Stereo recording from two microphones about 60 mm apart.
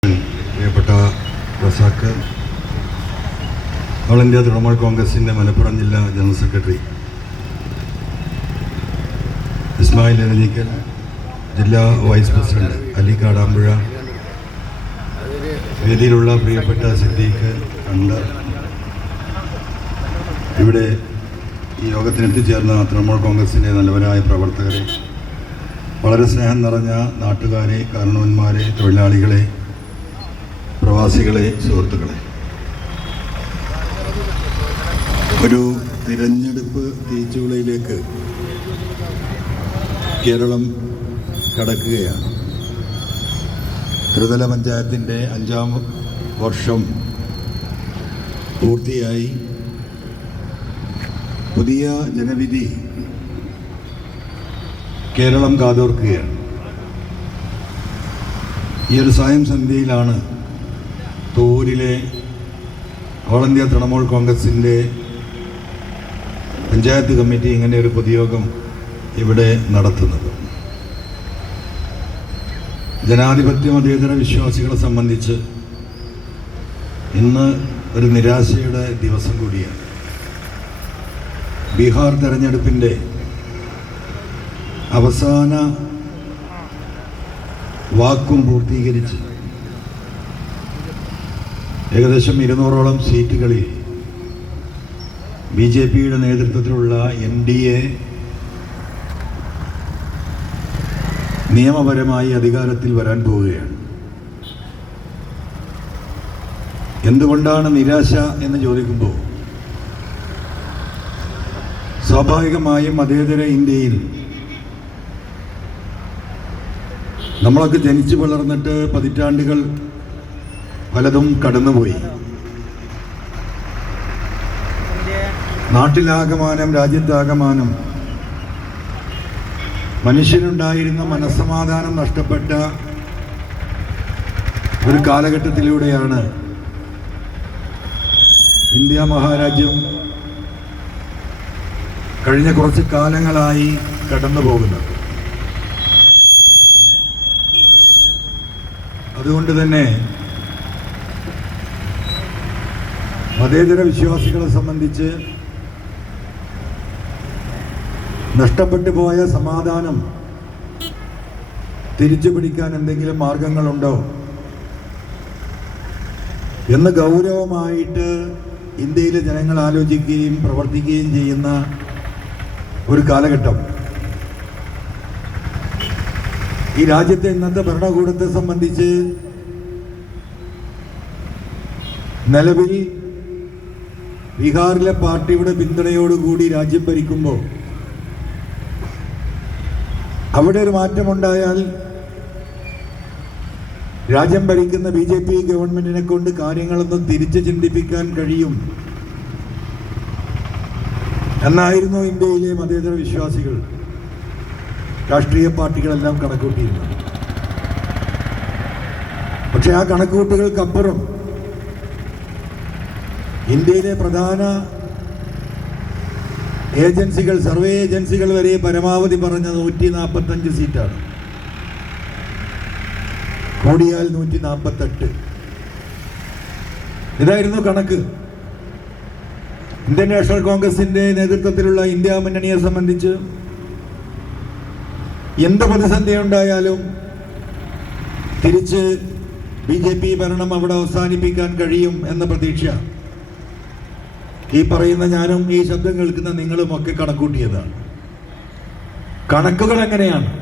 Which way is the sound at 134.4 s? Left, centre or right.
Right.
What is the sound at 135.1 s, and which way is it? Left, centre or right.
A man's voice, left.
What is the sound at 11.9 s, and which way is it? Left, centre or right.
A man's voice, centre.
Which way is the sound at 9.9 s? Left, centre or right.
Centre.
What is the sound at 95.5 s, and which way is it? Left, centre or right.
A man's voice, centre.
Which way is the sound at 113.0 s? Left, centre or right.
Centre.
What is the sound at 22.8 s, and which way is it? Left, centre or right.
A man's voice, centre.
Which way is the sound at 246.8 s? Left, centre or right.
Left.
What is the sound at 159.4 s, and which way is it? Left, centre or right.
A man's voice, centre.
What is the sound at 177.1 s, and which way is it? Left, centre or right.
A man's voice, centre.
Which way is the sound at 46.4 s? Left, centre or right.
Centre.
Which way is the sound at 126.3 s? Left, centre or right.
Left.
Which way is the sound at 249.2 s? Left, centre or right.
Left.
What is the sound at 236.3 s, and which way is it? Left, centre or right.
A man's voice, left.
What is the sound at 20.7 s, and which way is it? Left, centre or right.
A man's voice, centre.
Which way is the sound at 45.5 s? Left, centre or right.
Left.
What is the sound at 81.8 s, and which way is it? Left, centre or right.
A man's voice, centre.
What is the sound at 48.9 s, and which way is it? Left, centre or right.
A man's voice, centre.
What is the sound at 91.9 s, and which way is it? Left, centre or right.
A man's voice, centre.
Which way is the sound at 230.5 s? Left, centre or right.
Left.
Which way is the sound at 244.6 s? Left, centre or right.
Left.